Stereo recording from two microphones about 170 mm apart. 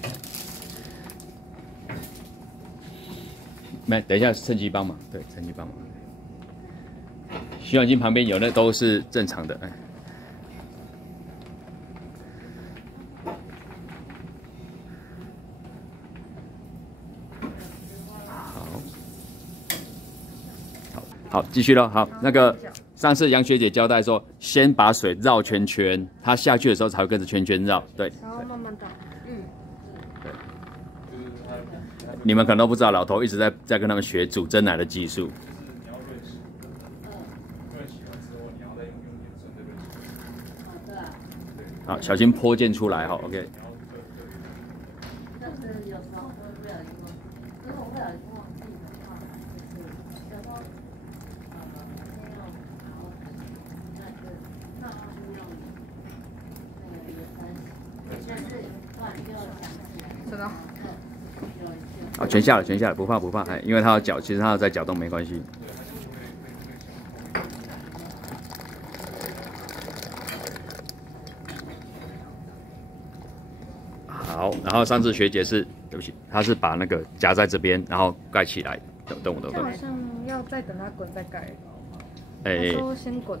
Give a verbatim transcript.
来，等一下，趁机帮忙，对，趁机帮忙。洗碗机旁边有的都是正常的，哎。好，好，好，继续了。好，那个上次杨学姐交代说，先把水绕圈圈，它下去的时候才会跟着圈圈绕，对。然后慢慢倒，嗯。对。你们可能都不知道，老头一直在在跟他们学煮珍奶的技术。好，小心泼溅出来哈 ，OK。知道。好，全下了，全下了，不怕不怕，哎，因为它要搅，其实它要再搅动没关系。好，然后上次学姐是，对不起，她是把那个夹在这边，然后盖起来，等等我等等。好像要再等它滚再盖。哎，说先滚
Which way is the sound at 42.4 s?
35° left (ahead or behind).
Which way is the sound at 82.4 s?
5° left (ahead or behind).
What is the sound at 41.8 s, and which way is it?
Speech, 20° left (ahead or behind).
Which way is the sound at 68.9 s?
Centre (ahead or behind).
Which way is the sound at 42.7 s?
20° left (ahead or behind).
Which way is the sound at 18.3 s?
5° left (ahead or behind).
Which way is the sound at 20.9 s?
5° left (ahead or behind).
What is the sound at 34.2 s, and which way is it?
Speech, 10° left (ahead or behind).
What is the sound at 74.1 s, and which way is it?
Speech, 5° right (ahead or behind).